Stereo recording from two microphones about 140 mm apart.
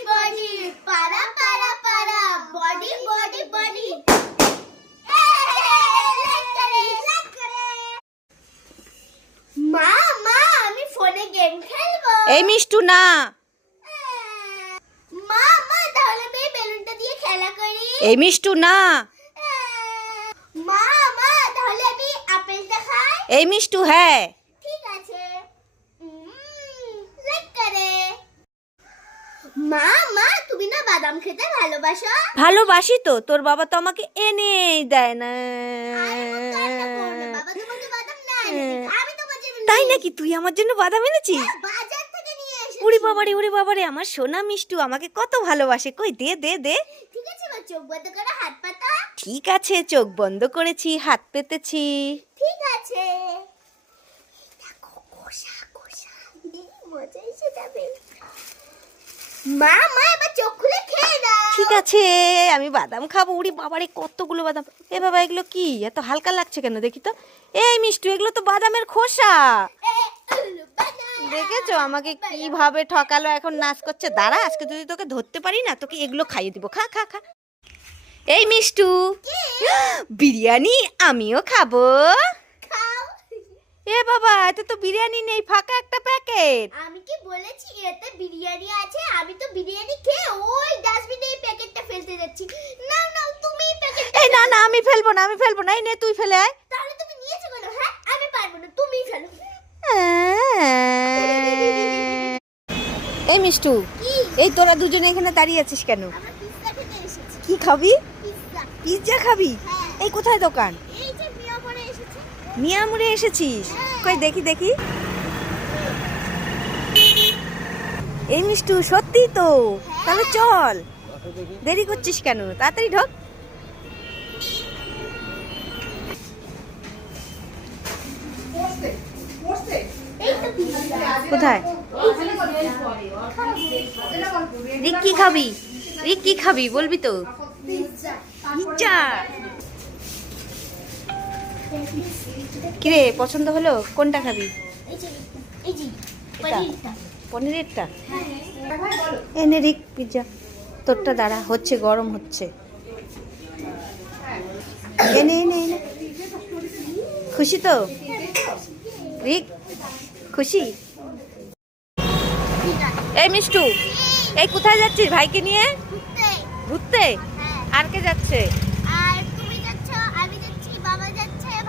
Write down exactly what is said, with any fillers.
body, para para para, body body body. মা মা আমি ফোনে গেম খেলবো। এই মিষ্টু না। মা মা তাহলে আমি বেলুনটা দিয়ে খেলা করি। এই মিষ্টু না। মা মা তাহলে আমি আপেলটা খাই। এই মিষ্টু হ্যাঁ। ঠিক আছে। লাইক করে। মা মা তুমি না বাদাম খেতে ভালোবাসো? ভালোবাসি তো, তোর বাবা তো আমাকে এনে দেয় না। বাবা তোমাকে বাদাম না এনেছে, আমি তোমার জন্য। তাই নাকি? তুই আমার জন্য বাদাম এনেছিস? বাজার থেকে নিয়ে এসেছি। ওরে বাবারে ওরে বাবারে, আমার সোনা মিষ্টু আমাকে কত ভালোবাসে। কই দে দে দে। ঠিক আছে মা, চোখ বন্ধ করে হাত পাতা। ঠিক আছে, চোখ বন্ধ করেছি, হাত পেতেছি। ঠিক আছে। দেখো কোষা কোষা, মজা এসে যাবে। মা মা এবার চোখ খুলে খেয়ে দাও। ঠিক আছে, আমি বাদাম খাবো। উড়ি বাবারে কতগুলো বাদাম। এ বাবা এগুলো কি এত হালকা লাগছে কেন দেখি তো। এই মিষ্টু এগুলো তো বাদামের খোসা। দেখেছো আমাকে কিভাবে ঠকালো, এখন নাচ করছে। দাঁড়া, আজকে যদি তোকে ধরতে পারি না তোকে এগুলো খাইয়ে দিব। খা খা খা। এই মিষ্টু বিরিয়ানি আমিও খাবো। এ বাবা এতে তো বিরিয়ানি নেই, ফাঁকা একটা প্যাকেট। আমি কি বলেছি এতে বিরিয়ানি আছে? আমি তো বিরিয়ানি খেয়ে ওই ডাস্টবিনে এই প্যাকেটটা ফেলতে যাচ্ছি। নাও নাও তুমি প্যাকেটটা। এই না না আমি ফেলবো না, আমি ফেলবো না। এই নে তুই ফেলে আয়। তাহলে তুমি নিয়েছো কেন? হ্যাঁ আমি পারবো না, তুমি ফেলো। এই মিষ্টু এই তোরা দুজনে এখানে দাঁড়িয়ে আছিস কেন? আমরা পিৎজা খেতে এসেছি। কি খাবি? পিৎজা। পিৎজা খাবি? এই কোথায় দোকান? এই যে মিয়ামোড়ে এসেছি। মিয়ামোড়ে এসেছিস? কই দেখি দেখি। এই মিষ্টু সত্যি তো? তাহলে চল, দেরি করছিস কেন? তাড়াতাড়ি ঢোক। কোথায় রিক কি খাবি? রিক কি খাবি বলবি তো? পিৎজা। কিরে পছন্দ হলো? কোনটা খাবি? পনিরেরটা। এনে রিক পিৎজা। তোরটা দাঁড়া, হচ্ছে গরম হচ্ছে। এনে এনে এনে। খুশি তো রিক? খুশি? এই মিষ্টু এই কোথায় যাচ্ছিস ভাইকে নিয়ে? ঘুরতে। আর কে যাচ্ছে? আর তুমি যাচ্ছ, আমি যাচ্ছি, বাবা যাচ্ছে,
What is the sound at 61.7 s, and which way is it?
A woman's voice, 5° left (ahead or behind).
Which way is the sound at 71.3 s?
10° left (ahead or behind).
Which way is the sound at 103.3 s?
35° left (ahead or behind).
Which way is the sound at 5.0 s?
20° right (ahead or behind).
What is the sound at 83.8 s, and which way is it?
A woman's voice, 10° left (ahead or behind).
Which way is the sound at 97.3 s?
20° left (ahead or behind).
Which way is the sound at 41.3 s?
20° left (ahead or behind).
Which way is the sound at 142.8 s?
Centre (ahead or behind).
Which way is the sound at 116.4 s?
10° left (ahead or behind).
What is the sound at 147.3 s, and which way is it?
Speech, 5° left (ahead or behind).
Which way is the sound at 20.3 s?
20° left (ahead or behind).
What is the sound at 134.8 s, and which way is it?
A woman's voice, 10° left (ahead or behind).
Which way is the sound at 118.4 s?
20° left (ahead or behind).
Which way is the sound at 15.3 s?
20° left (ahead or behind).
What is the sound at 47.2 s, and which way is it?
A child's voice, 20° left (ahead or behind).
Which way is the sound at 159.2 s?
5° left (ahead or behind).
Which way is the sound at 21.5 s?
20° left (ahead or behind).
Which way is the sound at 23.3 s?
Centre (ahead or behind).